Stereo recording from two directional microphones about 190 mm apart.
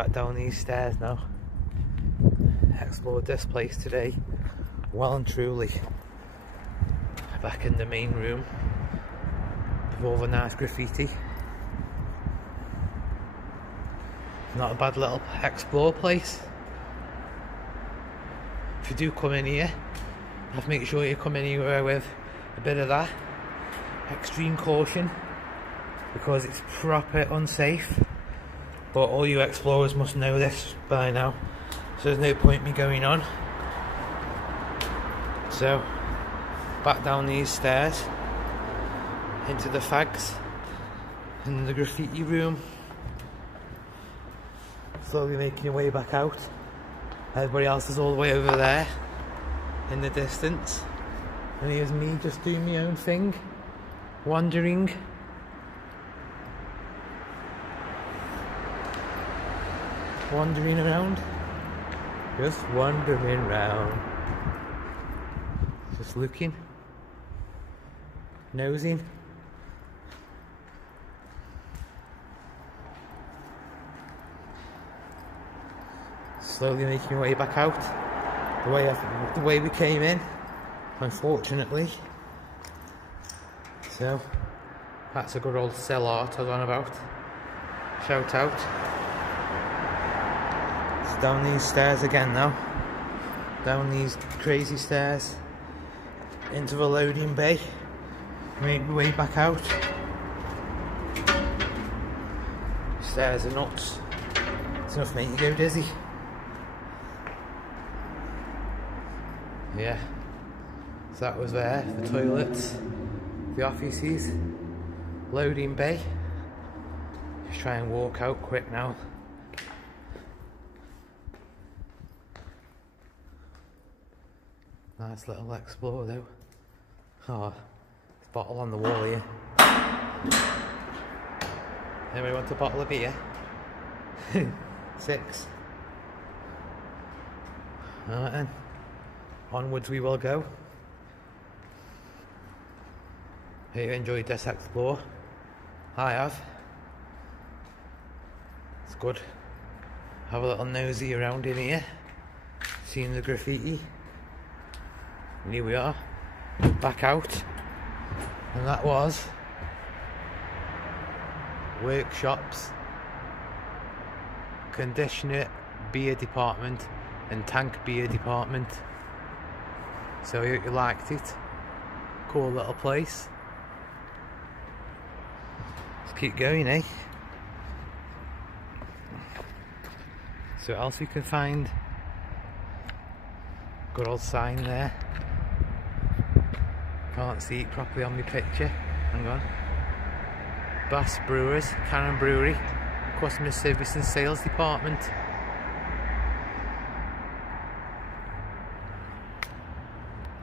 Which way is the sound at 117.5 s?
5° right (ahead or behind).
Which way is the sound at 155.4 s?
10° right (ahead or behind).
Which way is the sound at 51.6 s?
15° left (ahead or behind).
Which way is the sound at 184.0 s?
Centre (ahead or behind).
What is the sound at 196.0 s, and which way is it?
Vehicle, 55° right (ahead or behind).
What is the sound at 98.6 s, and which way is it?
Speech, 15° right (ahead or behind).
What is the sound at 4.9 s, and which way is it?
Speech, 20° right (ahead or behind).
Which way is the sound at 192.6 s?
60° right (ahead or behind).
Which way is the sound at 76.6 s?
15° right (ahead or behind).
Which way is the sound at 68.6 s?
15° right (ahead or behind).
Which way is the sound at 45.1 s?
15° right (ahead or behind).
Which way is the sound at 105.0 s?
15° right (ahead or behind).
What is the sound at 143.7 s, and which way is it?
Speech, 5° right (ahead or behind).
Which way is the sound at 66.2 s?
20° right (ahead or behind).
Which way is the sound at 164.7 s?
5° left (ahead or behind).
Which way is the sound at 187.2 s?
Centre (ahead or behind).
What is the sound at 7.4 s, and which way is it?
Speech, 5° right (ahead or behind).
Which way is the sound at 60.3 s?
20° right (ahead or behind).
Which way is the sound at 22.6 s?
5° left (ahead or behind).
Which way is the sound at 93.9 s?
25° right (ahead or behind).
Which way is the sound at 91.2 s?
15° right (ahead or behind).